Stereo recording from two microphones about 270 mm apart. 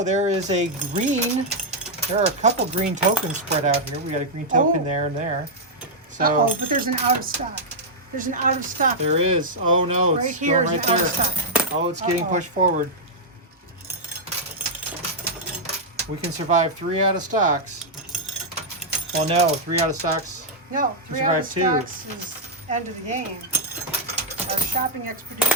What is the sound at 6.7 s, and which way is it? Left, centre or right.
Speech, right.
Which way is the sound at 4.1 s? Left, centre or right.
Right.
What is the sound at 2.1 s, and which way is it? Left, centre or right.
Speech, right.